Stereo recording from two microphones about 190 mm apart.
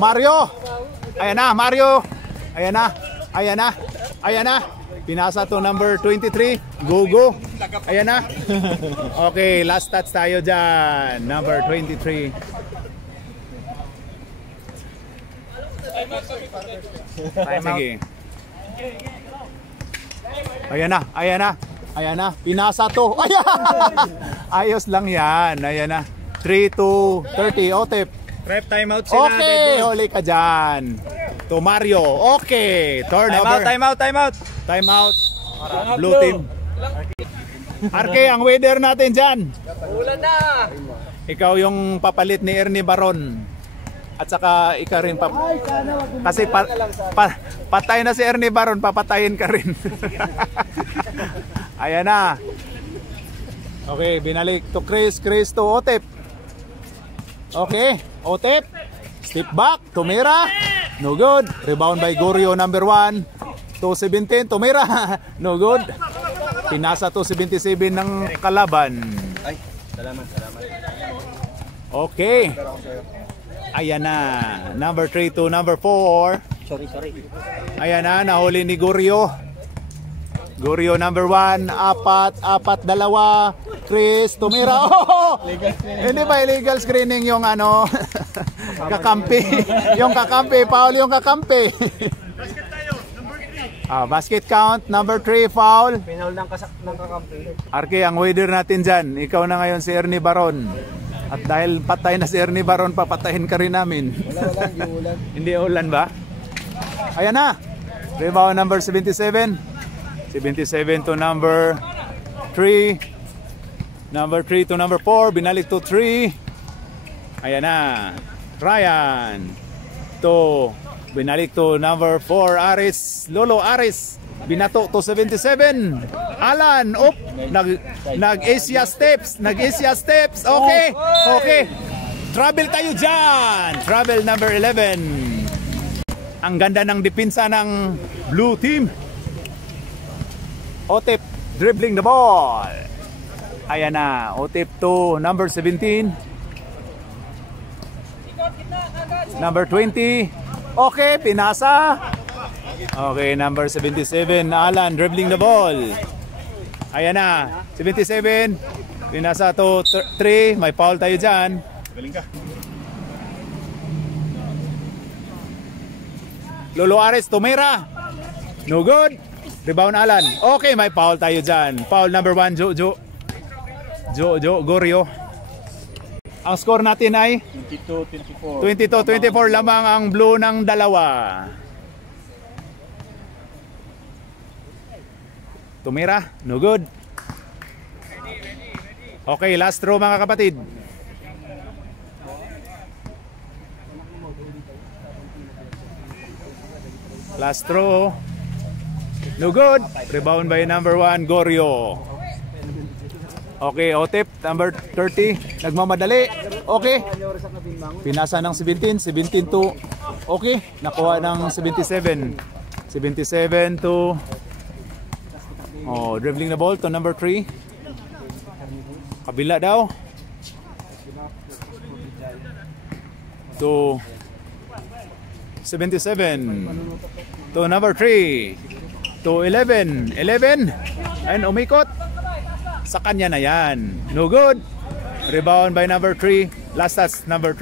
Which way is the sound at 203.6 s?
5° left (ahead or behind).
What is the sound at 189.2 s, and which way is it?
Speech, 55° left (ahead or behind).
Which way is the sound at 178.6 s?
55° left (ahead or behind).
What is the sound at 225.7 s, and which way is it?
Speech, 45° left (ahead or behind).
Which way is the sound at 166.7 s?
40° left (ahead or behind).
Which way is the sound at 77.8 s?
50° left (ahead or behind).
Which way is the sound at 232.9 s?
45° left (ahead or behind).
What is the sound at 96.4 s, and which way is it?
Speech, 5° right (ahead or behind).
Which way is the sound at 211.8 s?
10° right (ahead or behind).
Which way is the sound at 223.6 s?
45° left (ahead or behind).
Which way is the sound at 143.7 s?
5° right (ahead or behind).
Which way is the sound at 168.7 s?
50° left (ahead or behind).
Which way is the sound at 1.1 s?
Centre (ahead or behind).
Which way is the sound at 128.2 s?
50° left (ahead or behind).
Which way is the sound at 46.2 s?
10° left (ahead or behind).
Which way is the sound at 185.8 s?
50° left (ahead or behind).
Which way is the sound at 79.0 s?
20° left (ahead or behind).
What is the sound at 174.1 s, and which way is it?
Speech, 60° left (ahead or behind).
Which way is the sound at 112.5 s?
20° left (ahead or behind).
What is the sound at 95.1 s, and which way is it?
Speech, 20° right (ahead or behind).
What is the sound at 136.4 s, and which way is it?
Speech, 50° left (ahead or behind).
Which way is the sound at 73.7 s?
35° left (ahead or behind).